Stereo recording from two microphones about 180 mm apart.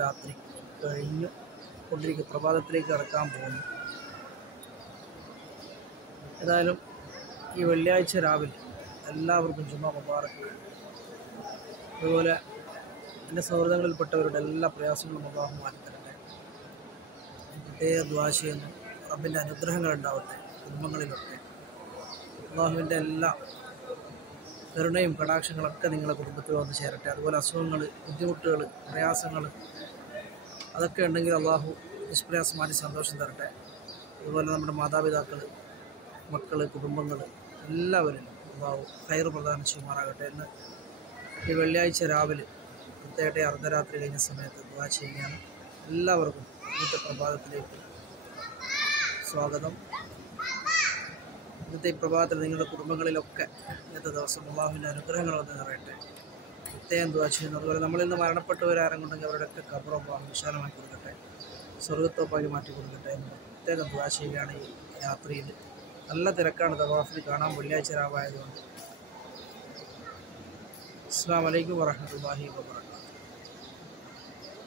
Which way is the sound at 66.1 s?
45° right (ahead or behind).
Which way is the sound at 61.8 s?
45° right (ahead or behind).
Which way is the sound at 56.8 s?
50° right (ahead or behind).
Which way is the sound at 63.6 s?
45° right (ahead or behind).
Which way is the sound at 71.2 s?
45° right (ahead or behind).